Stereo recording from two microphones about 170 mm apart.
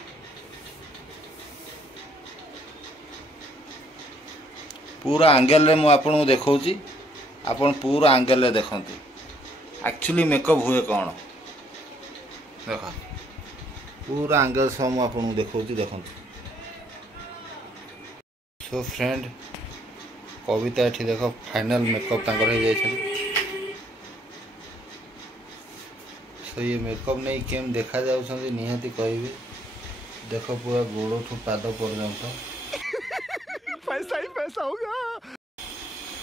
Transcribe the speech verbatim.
पूरा एंगल रे मु आपन देखौची आपन पूरा एंगल रे देखंतु एक्चुअली मेकअप हुए कौन देख पूरा एंगल सह मु आपन देखौची देखंतु। सो फ्रेंड कविता एठी देखो फाइनल मेकअप तांकर हो जाय। सो ये मेकअप नहीं केम देखा जाउछ निहाती कहबी देखो पूरा गोड़ ठू पाद पर्यंत पैसा ही पैसा होगा।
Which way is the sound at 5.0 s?
35° left (ahead or behind).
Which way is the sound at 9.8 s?
10° left (ahead or behind).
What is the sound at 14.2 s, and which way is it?
Speech, 15° right (ahead or behind).